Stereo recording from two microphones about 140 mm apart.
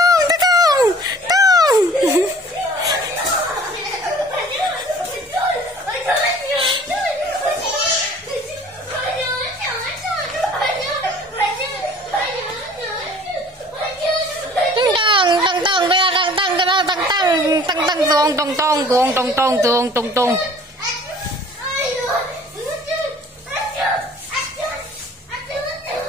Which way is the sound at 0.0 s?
25° right (ahead or behind).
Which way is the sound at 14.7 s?
35° right (ahead or behind).